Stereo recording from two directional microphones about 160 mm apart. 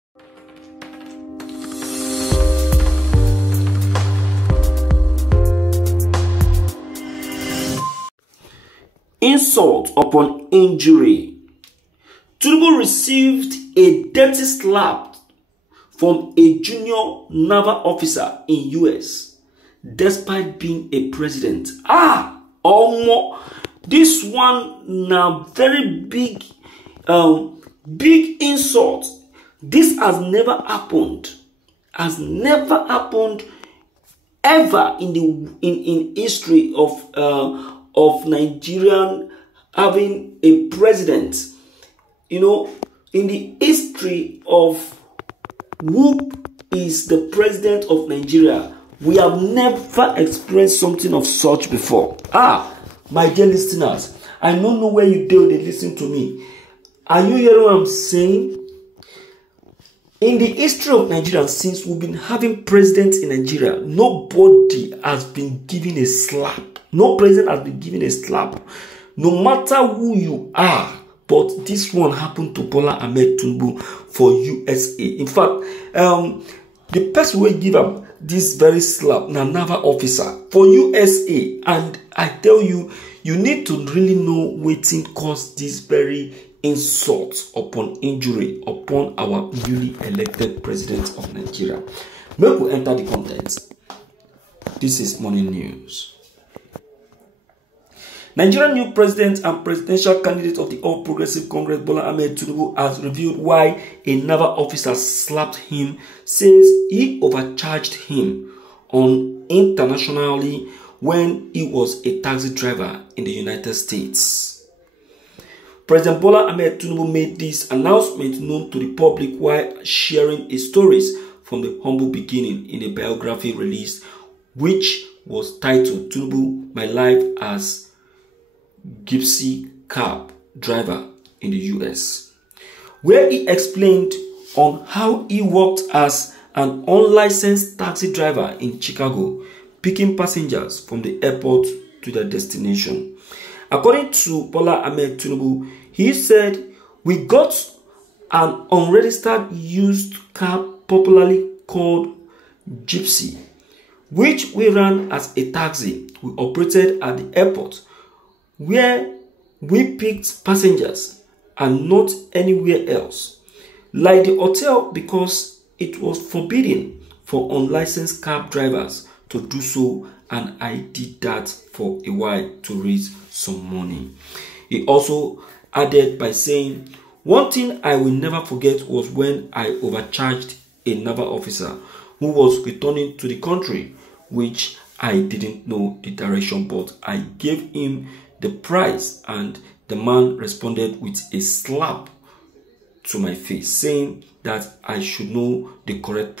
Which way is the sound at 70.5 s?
10° right (ahead or behind).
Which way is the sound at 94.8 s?
25° right (ahead or behind).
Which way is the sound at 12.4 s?
Centre (ahead or behind).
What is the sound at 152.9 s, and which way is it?
Speech, 5° right (ahead or behind).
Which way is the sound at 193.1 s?
10° right (ahead or behind).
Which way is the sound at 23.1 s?
5° left (ahead or behind).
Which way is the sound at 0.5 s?
Centre (ahead or behind).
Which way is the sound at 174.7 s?
5° right (ahead or behind).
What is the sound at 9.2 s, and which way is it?
Speech, 10° right (ahead or behind).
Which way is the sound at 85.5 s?
Centre (ahead or behind).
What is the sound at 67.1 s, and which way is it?
Speech, 5° right (ahead or behind).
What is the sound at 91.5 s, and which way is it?
Speech, 35° right (ahead or behind).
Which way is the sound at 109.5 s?
10° right (ahead or behind).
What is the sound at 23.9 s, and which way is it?
Speech, 10° right (ahead or behind).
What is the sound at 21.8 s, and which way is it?
Sigh, 15° right (ahead or behind).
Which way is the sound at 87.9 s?
10° right (ahead or behind).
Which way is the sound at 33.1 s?
Centre (ahead or behind).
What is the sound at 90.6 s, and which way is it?
Speech, 25° right (ahead or behind).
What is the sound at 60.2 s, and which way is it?
Speech, 20° right (ahead or behind).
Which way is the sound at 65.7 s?
Centre (ahead or behind).